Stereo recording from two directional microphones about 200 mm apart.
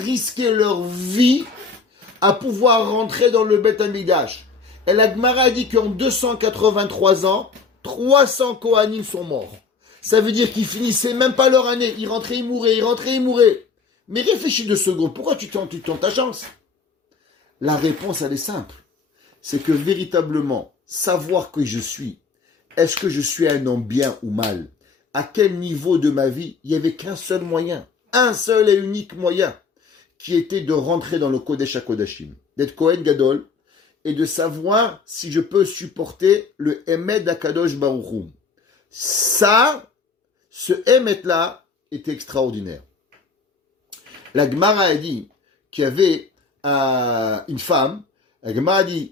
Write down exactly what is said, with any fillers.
risqué leur vie à pouvoir rentrer dans le Beth Amikdash. Et la Gemara dit qu'en deux cent quatre-vingt-trois ans, trois cents Kohanim sont morts. Ça veut dire qu'ils finissaient même pas leur année. Ils rentraient, ils mouraient, ils rentraient, ils mouraient. Mais réfléchis deux secondes. Pourquoi tu tentes, tu tentes ta chance? La réponse, elle est simple. C'est que véritablement, savoir que je suis, est-ce que je suis un homme bien ou mal? À quel niveau de ma vie? Il n'y avait qu'un seul moyen. Un seul et unique moyen. Qui était de rentrer dans le Kodesh HaKodashim. D'être Kohen Gadol. Et de savoir si je peux supporter le Emet d'Akadosh Baruch Hu. Ça, ce Emet-là, est extraordinaire. La Gemara a dit qu'il y avait euh, une femme. La Gemara a dit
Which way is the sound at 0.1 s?
25° right (ahead or behind).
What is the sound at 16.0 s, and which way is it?
Speech, 25° right (ahead or behind).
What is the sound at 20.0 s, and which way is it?
Speech, 20° right (ahead or behind).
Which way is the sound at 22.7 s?
15° right (ahead or behind).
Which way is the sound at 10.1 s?
25° right (ahead or behind).